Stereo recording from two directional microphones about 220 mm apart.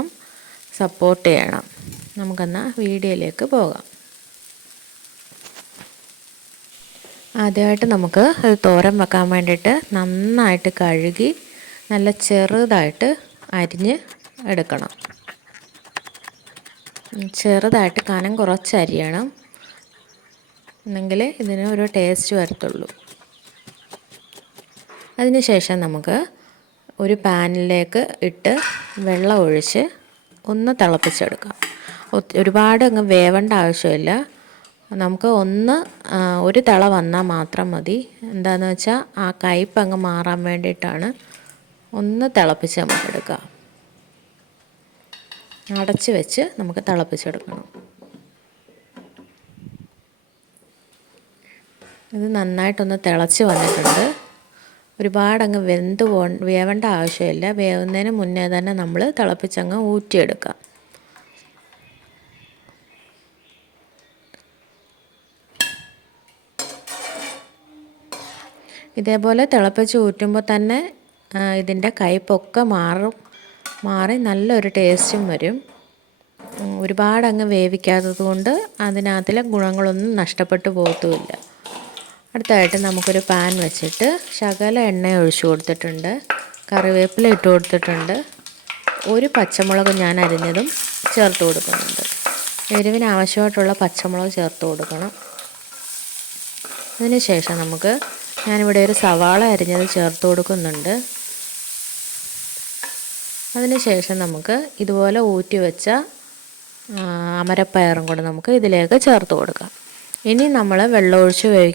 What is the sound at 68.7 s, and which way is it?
Speech, 40° right (ahead or behind).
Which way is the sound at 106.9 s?
40° right (ahead or behind).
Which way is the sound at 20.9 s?
40° right (ahead or behind).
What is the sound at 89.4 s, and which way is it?
Sizzle, 40° right (ahead or behind).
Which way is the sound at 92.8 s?
40° right (ahead or behind).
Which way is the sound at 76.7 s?
35° right (ahead or behind).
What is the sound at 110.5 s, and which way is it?
Speech, 40° right (ahead or behind).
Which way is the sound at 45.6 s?
40° right (ahead or behind).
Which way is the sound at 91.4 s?
30° right (ahead or behind).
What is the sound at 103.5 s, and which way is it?
Sizzle, 40° right (ahead or behind).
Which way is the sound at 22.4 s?
40° right (ahead or behind).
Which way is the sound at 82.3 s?
40° right (ahead or behind).